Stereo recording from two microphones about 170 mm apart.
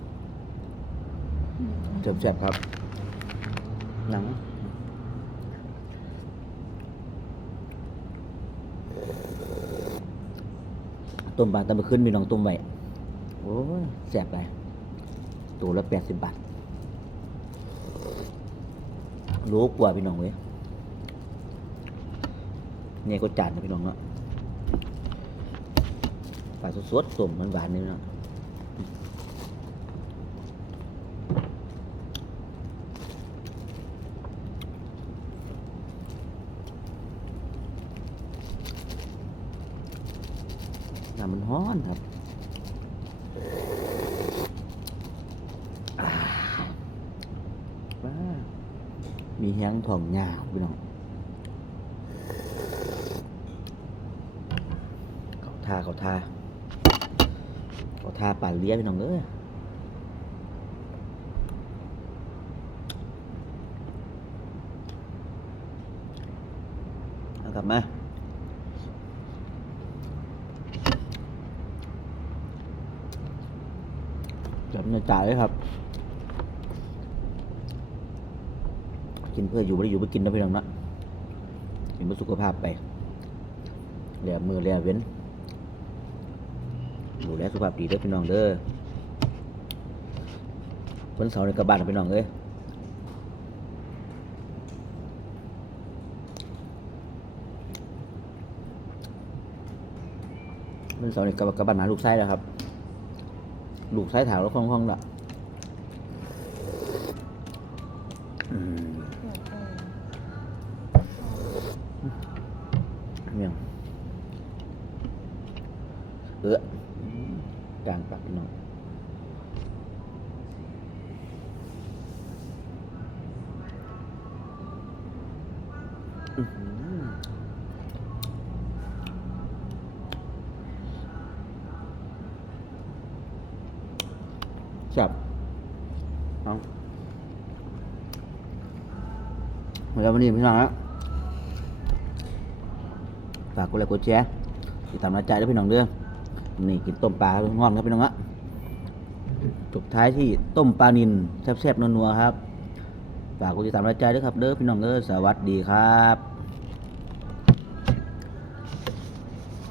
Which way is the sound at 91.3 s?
25° left (ahead or behind).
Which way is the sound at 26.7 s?
25° left (ahead or behind).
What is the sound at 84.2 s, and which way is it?
Speech, 25° left (ahead or behind).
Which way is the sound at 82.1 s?
25° left (ahead or behind).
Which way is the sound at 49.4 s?
25° left (ahead or behind).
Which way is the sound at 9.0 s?
20° left (ahead or behind).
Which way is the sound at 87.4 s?
20° left (ahead or behind).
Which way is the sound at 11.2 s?
25° left (ahead or behind).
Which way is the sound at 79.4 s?
20° left (ahead or behind).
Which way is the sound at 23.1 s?
20° left (ahead or behind).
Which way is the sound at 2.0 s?
25° left (ahead or behind).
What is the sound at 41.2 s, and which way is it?
Speech, 25° left (ahead or behind).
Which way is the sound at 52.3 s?
20° left (ahead or behind).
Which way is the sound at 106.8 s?
25° left (ahead or behind).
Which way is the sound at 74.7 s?
25° left (ahead or behind).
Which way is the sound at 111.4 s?
25° left (ahead or behind).